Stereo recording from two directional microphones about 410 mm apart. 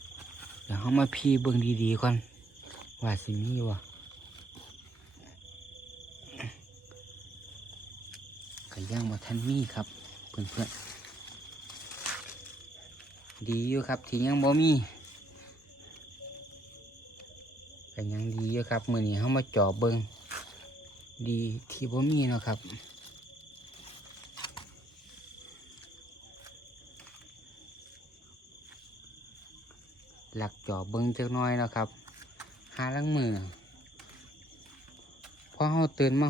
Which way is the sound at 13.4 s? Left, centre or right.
Left.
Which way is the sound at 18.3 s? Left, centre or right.
Centre.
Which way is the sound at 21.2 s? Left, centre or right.
Centre.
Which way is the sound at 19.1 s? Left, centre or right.
Centre.